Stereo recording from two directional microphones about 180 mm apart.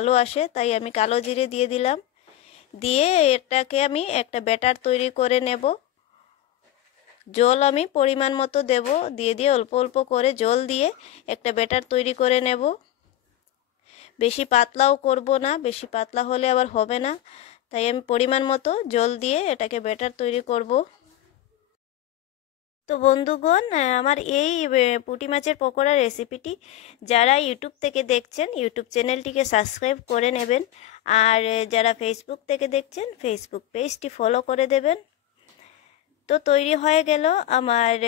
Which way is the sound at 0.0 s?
35° left (ahead or behind).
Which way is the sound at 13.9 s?
35° left (ahead or behind).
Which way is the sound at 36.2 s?
40° left (ahead or behind).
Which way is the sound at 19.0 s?
35° left (ahead or behind).